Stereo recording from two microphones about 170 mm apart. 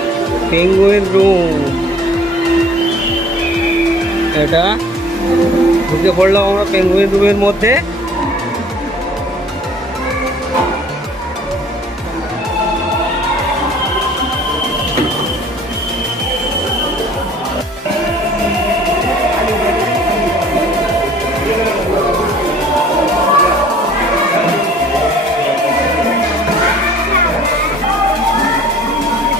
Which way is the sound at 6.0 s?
10° right (ahead or behind).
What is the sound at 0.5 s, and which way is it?
Speech, 15° right (ahead or behind).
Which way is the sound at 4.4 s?
30° right (ahead or behind).